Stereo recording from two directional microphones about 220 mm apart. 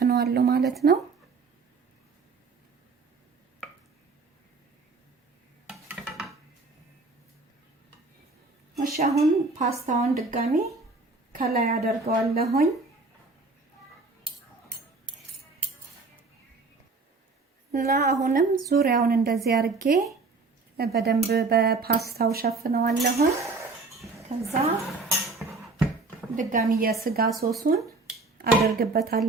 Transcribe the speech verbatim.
እነዋለሁ ማለት ነው። እሺ አሁን ፓስታውን ድጋሚ ከላይ አደርገዋለሁኝ። እና አሁንም ዙሪያውን እንደዚህ አድርጌ በደንብ በፓስታው ሸፍነዋለሁኝ። ከዛ ድጋሚ የስጋ ሶሱን አደርግበታለሁ።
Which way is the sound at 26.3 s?
40° right (ahead or behind).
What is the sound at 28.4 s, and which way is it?
Speech, 45° right (ahead or behind).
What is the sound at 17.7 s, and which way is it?
Speech, 40° right (ahead or behind).